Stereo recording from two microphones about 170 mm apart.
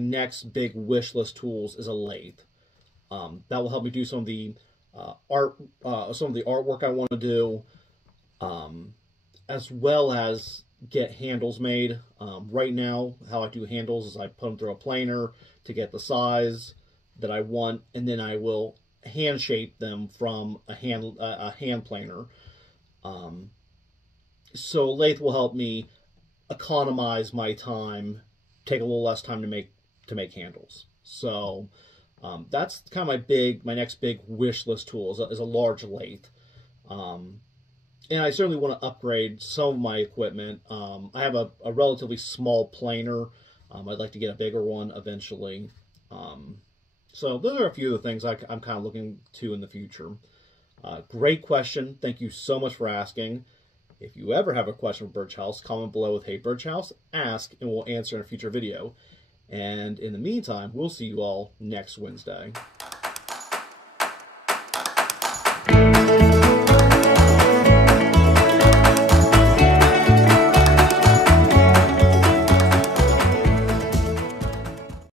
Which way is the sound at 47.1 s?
30° right (ahead or behind).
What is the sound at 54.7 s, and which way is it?
Speech, 30° right (ahead or behind).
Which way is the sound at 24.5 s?
30° right (ahead or behind).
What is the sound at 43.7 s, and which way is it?
Speech, 30° right (ahead or behind).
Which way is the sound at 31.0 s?
30° right (ahead or behind).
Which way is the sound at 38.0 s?
30° right (ahead or behind).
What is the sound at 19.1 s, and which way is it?
Speech, 30° right (ahead or behind).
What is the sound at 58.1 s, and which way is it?
Speech, 30° right (ahead or behind).